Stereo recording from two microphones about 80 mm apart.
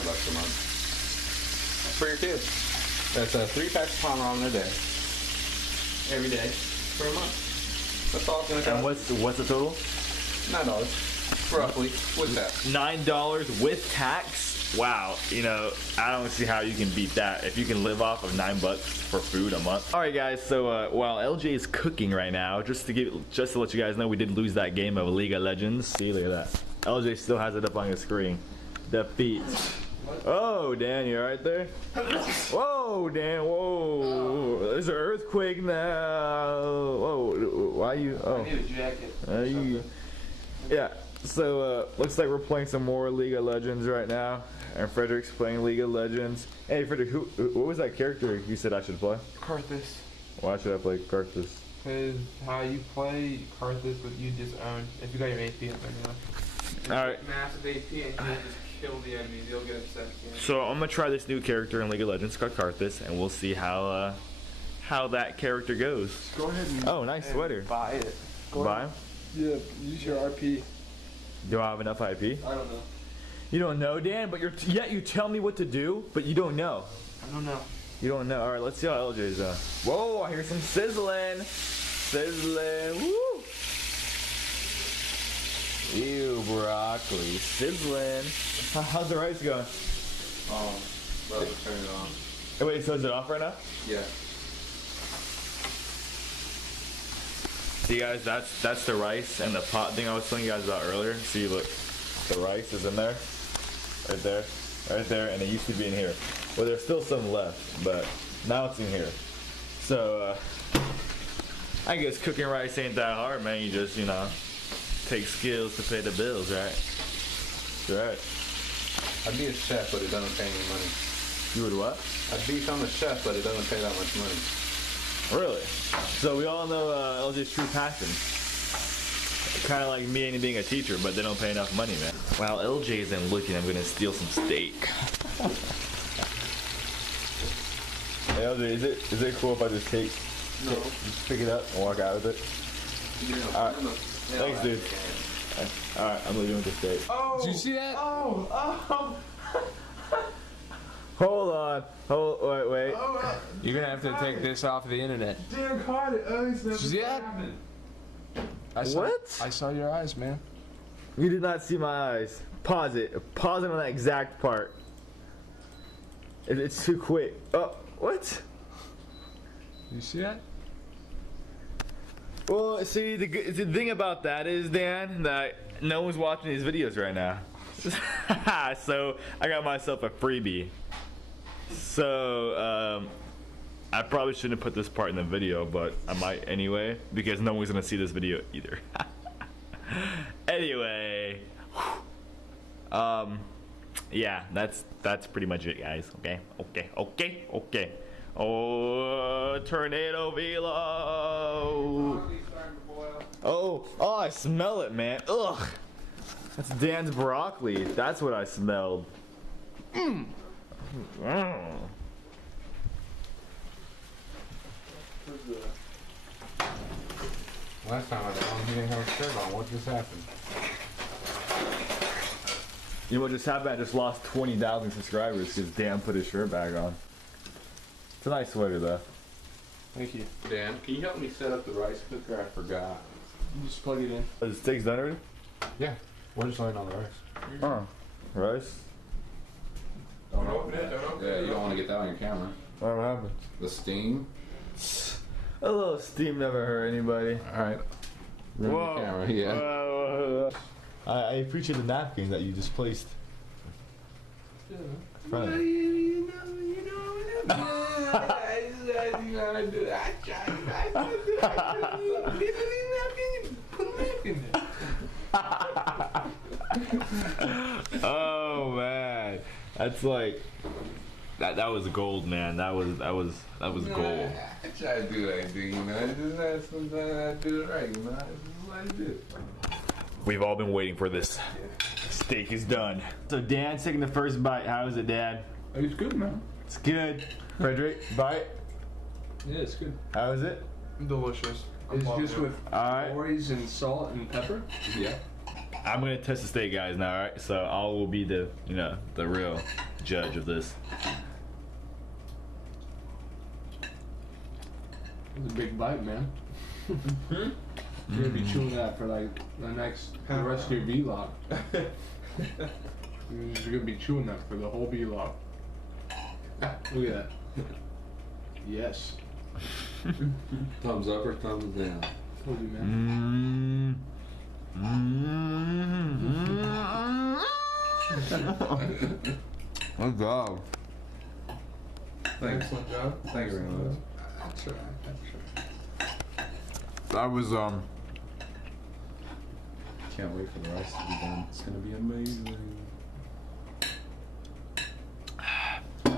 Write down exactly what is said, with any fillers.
bucks a month. That's for your kids. That's uh, three packs of Pound Ramen a day. Every day for a month. That's all it's going to cost. And what's the, what's the total? Nine dollars, roughly, with tax. Nine dollars with tax? Wow. You know, I don't see how you can beat that if you can live off of nine bucks for food a month. All right, guys. So uh, while L J is cooking right now, just to give, just to let you guys know, we did lose that game of League of Legends. See, look at that. L J still has it up on his screen. Defeat. Oh, Dan, you right there? Whoa, Dan, whoa. There's an earthquake now. Whoa, why you? Oh. I need a jacket. Uh, you, yeah, so uh, looks like we're playing some more League of Legends right now. And Frederick's playing League of Legends. Hey, Frederick, who, what was that character you said I should play? Karthus. Why should I play Karthus? Because how you play Karthus, but you just own, if you got your A P up anyway. Alright. Massive A P and you'll just kill the enemies, you'll get upset again. So I'm gonna try this new character in League of Legends called Karthus, and we'll see how uh, how that character goes. Go ahead and oh, nice and sweater. Buy it. Go buy him? Yeah, use your R P. Do I have enough I P? I don't know. You don't know, Dan, but you're t yet you tell me what to do, but you don't know. I don't know. You don't know. Alright, let's see how L J's uh. Whoa, I hear some sizzling. Sizzling. Woo! Ew, broccoli. Sizzling. How's the rice going? Oh, well, turn it on. Oh, wait, so is it off right now? Yeah. See, guys, that's that's the rice and the pot thing I was telling you guys about earlier. See, look, the rice is in there, right there, right there, and it used to be in here. Well, there's still some left, but now it's in here. So, uh, I guess cooking rice ain't that hard, man. You just, you know, take skills to pay the bills, right? That's right. I'd be a chef, but it doesn't pay any money. You would what? I'd become a chef, but it doesn't pay that much money. Really? So we all know uh, L J's true passion. Kind of like me and being a teacher, but they don't pay enough money, man. While L J isn't looking, I'm gonna steal some steak. Hey L J, is it is it cool if I just take, no. take just pick it up and walk out with it? Yeah. All right. Thanks, dude. All right, I'm leaving with the steak. Oh! Did you see that? Oh! Oh! Hold on. Hold. Wait. Wait. Oh, uh, You're gonna have to take it. this off of the internet. Dan caught it. Oh, he's never Did you see that? I saw, what? I saw your eyes, man. You did not see my eyes. Pause it. Pause it on that exact part. It, it's too quick. Oh, what? You see that? Well, see, the, the thing about that is, Dan, that no one's watching these videos right now. So, I got myself a freebie. So, um, I probably shouldn't put this part in the video, but I might anyway, because no one's going to see this video either. Anyway. Um, yeah, that's that's pretty much it, guys. Okay, okay, okay, okay. Oh, tornado velo. Oh, oh, I smell it, man. Ugh, that's Dan's broccoli. That's what I smelled. Mm. Mm. Last time I saw him, he didn't have a shirt on. What just happened? You know what just happened? I just lost twenty thousand subscribers because Dan put his shirt back on. It's a nice sweater, though. Thank you. Dan, can you help me set up the rice cooker? I forgot. You just plug it in. Is the steaks done already? Yeah. We're just laying on the rice. Oh. Rice? Don't open it. Don't open it. Yeah, you don't want to get that on your camera. What happened? The steam. A little steam never hurt anybody. Alright. Whoa. Camera. Yeah. Whoa, whoa, whoa. I, I appreciate the napkins that you just placed. Yeah. Well, you, you know, you know, you know. I just, you know, I do that. I try, I try, I do. Get the napkin, put a napkin there. Oh man, that's like that. That was gold, man. That was that was that was gold. I, I try to do what I do, you know. I just uh, sometimes I do it right, you know. This is what I do. We've all been waiting for this. Steak is done. So Dan's taking the first bite. How is it, Dad? It's good, man. It's good. Frederick, bite. Yeah, it's good. How is it? Delicious. I'm it's just it. with Lorry's and salt and pepper. Yeah. I'm gonna test the steak, guys. Now, all right. So I will be the, you know, the real judge of this. It's a big bite, man. Mm-hmm. You're gonna be chewing that for like the next, the rest of your vlog. You're gonna be chewing that for the whole vlog. Look at that. Yes. Thumbs up or thumbs down? Told you, man. Good job. Thanks. Excellent job. Thanks very much. That's right. That's right. That was um. Can't wait for the rice to be done. It's gonna be amazing.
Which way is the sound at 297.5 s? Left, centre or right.
Centre.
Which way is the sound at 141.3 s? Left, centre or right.
Centre.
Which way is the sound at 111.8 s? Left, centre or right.
Centre.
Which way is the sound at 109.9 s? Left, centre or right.
Left.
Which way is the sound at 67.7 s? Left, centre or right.
Centre.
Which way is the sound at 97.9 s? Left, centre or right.
Centre.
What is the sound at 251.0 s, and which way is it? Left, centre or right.
Speech, left.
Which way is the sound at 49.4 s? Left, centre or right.
Centre.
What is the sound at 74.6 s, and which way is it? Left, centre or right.
Sanding, left.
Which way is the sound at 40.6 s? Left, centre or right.
Left.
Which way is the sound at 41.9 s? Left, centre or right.
Left.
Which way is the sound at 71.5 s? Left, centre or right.
Left.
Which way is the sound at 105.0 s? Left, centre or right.
Left.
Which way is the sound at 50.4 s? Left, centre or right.
Left.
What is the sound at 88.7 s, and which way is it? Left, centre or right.
Sanding, left.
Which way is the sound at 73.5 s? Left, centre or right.
Left.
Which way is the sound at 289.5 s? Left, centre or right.
Left.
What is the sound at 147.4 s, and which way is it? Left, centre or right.
Speech, left.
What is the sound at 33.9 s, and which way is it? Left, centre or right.
Carnatic music, centre.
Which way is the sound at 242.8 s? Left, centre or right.
Left.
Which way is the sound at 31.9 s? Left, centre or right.
Centre.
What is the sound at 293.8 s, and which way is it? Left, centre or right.
Speech, right.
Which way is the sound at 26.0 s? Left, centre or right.
Left.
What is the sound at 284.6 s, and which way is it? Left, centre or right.
Speech, left.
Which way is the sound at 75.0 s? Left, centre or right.
Left.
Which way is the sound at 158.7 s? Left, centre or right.
Left.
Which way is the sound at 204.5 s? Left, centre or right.
Centre.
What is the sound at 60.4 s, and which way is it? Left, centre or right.
Speech, centre.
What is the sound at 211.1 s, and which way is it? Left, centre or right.
Speech, left.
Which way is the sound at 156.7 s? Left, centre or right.
Left.